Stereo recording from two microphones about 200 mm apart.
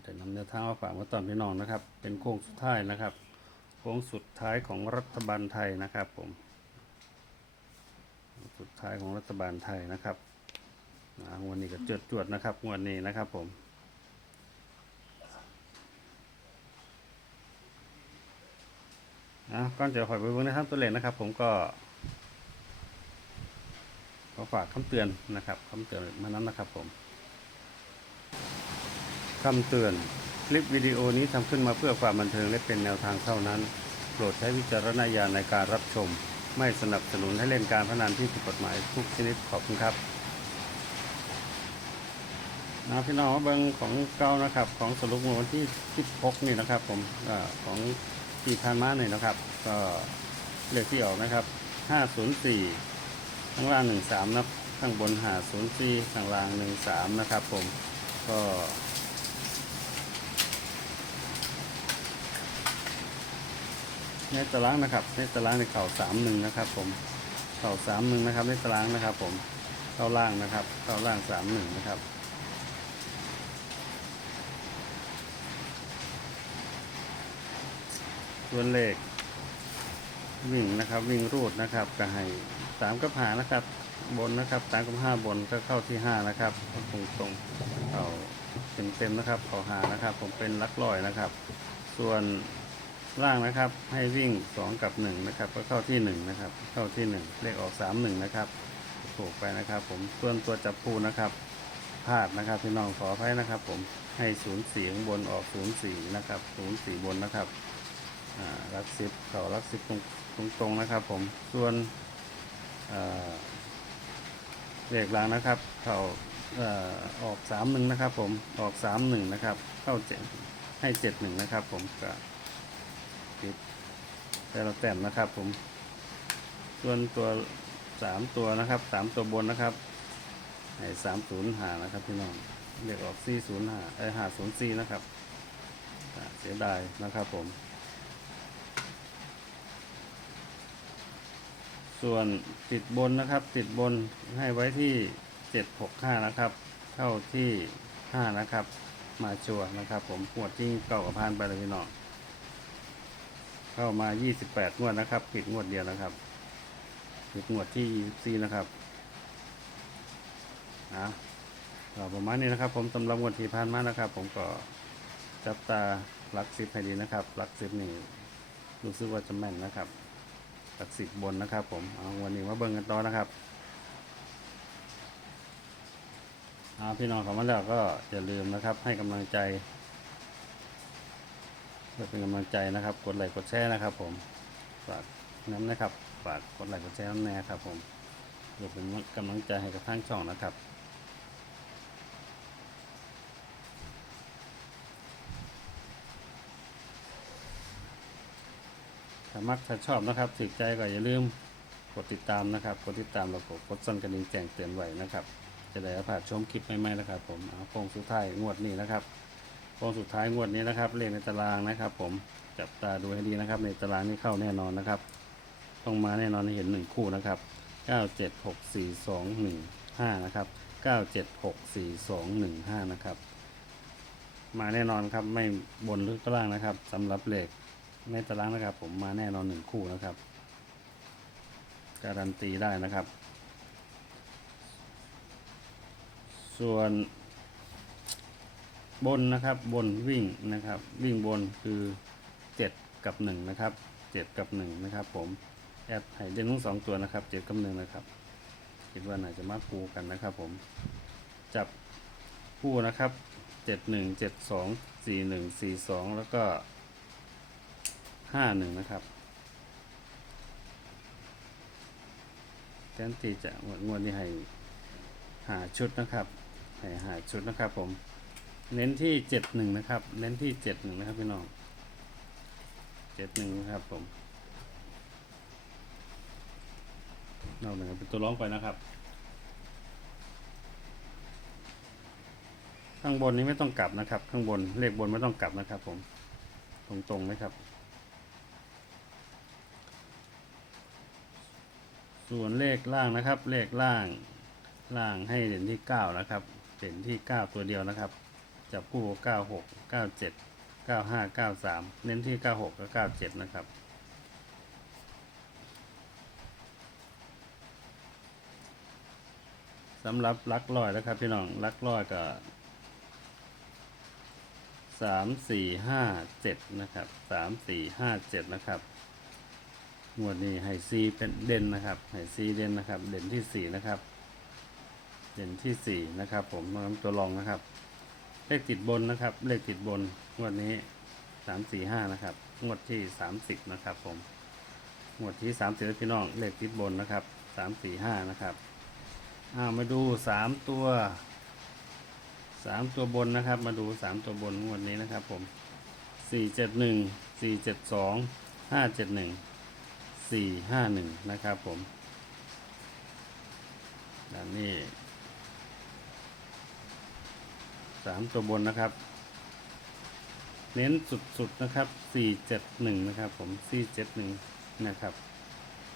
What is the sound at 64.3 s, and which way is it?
Speech, 20° right (ahead or behind).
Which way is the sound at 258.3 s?
20° right (ahead or behind).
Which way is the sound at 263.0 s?
20° right (ahead or behind).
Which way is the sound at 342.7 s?
20° right (ahead or behind).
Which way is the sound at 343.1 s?
20° right (ahead or behind).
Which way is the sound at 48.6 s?
15° right (ahead or behind).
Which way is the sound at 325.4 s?
20° right (ahead or behind).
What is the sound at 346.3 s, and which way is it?
Speech, 25° right (ahead or behind).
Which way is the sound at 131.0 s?
20° right (ahead or behind).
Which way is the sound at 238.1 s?
25° right (ahead or behind).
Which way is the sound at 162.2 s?
15° right (ahead or behind).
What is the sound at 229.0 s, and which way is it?
Speech, 25° right (ahead or behind).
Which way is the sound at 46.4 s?
20° right (ahead or behind).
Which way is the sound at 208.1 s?
20° right (ahead or behind).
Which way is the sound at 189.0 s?
25° right (ahead or behind).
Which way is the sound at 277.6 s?
30° right (ahead or behind).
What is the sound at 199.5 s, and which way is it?
Speech, 20° right (ahead or behind).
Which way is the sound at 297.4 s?
20° right (ahead or behind).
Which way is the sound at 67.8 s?
20° right (ahead or behind).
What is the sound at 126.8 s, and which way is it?
Speech, 20° right (ahead or behind).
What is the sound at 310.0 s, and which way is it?
Speech, 15° right (ahead or behind).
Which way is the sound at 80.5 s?
15° right (ahead or behind).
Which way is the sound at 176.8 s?
25° right (ahead or behind).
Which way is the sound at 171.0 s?
20° right (ahead or behind).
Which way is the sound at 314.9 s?
20° right (ahead or behind).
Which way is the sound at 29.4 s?
15° right (ahead or behind).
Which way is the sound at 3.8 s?
10° right (ahead or behind).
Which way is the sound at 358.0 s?
20° right (ahead or behind).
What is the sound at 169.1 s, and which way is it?
Speech, 20° right (ahead or behind).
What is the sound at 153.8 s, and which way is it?
Speech, 20° right (ahead or behind).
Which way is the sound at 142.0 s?
20° right (ahead or behind).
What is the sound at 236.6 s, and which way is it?
Speech, 20° right (ahead or behind).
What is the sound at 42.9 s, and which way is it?
Speech, 20° right (ahead or behind).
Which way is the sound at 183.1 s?
20° right (ahead or behind).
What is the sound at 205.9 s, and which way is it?
Speech, 20° right (ahead or behind).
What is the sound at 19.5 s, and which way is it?
Speech, 15° right (ahead or behind).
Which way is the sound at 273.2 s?
20° right (ahead or behind).